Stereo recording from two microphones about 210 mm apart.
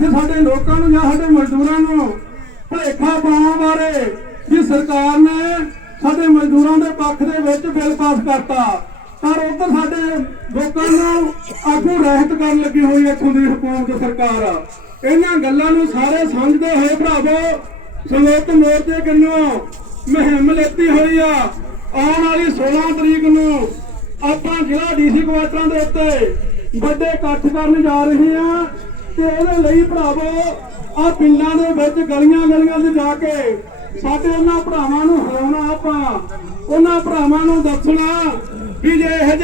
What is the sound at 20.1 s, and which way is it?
A man's voice, 65° right (ahead or behind).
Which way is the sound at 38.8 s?
50° right (ahead or behind).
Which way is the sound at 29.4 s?
30° left (ahead or behind).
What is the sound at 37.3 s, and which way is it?
A man's voice, 30° right (ahead or behind).